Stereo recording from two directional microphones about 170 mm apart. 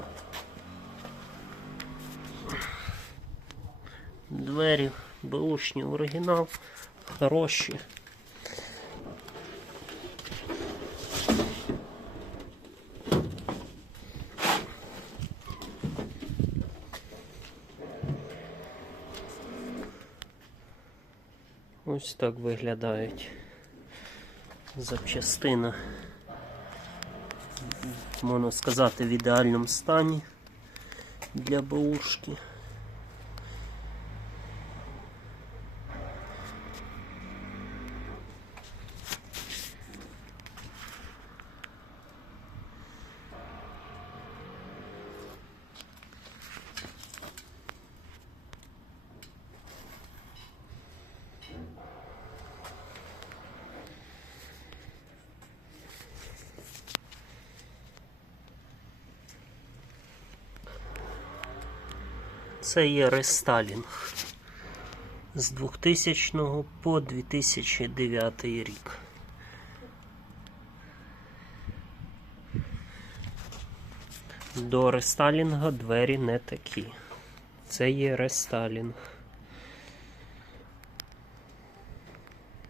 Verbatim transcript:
Двері беушні, оригінал, хороші. Ось так виглядають. Запчастина, можна сказати, в ідеальному стані для беушки. Це є рестайлінг з двохтисячного по дві тисячі дев'ятий рік. До рестайлінга двері не такі. Це є рестайлінг.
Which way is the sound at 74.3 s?
Centre (ahead or behind).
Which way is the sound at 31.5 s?
25° right (ahead or behind).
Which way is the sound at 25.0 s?
10° left (ahead or behind).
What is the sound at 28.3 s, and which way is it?
Speech, 15° right (ahead or behind).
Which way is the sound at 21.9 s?
5° left (ahead or behind).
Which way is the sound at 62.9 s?
5° right (ahead or behind).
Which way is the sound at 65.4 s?
10° right (ahead or behind).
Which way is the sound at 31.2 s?
10° right (ahead or behind).